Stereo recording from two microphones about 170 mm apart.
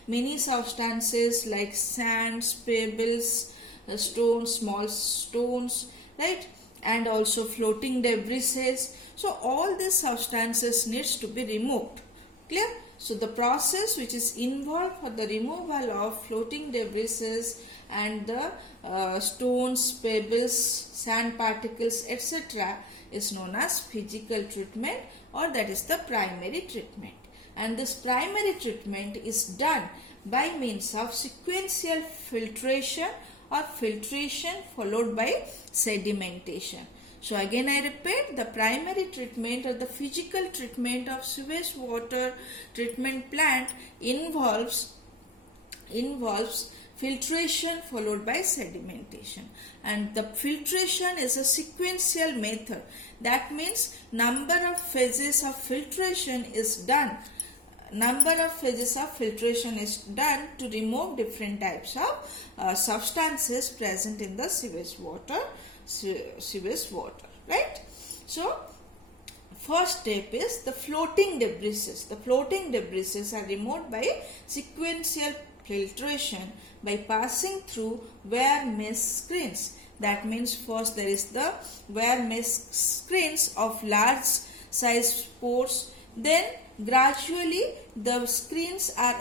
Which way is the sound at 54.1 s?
50° left (ahead or behind).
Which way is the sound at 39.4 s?
35° left (ahead or behind).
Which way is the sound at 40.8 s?
45° left (ahead or behind).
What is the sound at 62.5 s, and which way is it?
A woman's voice, 35° left (ahead or behind).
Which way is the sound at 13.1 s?
35° left (ahead or behind).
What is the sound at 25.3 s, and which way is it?
A woman's voice, 45° left (ahead or behind).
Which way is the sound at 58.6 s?
30° left (ahead or behind).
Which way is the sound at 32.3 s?
40° left (ahead or behind).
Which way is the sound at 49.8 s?
45° left (ahead or behind).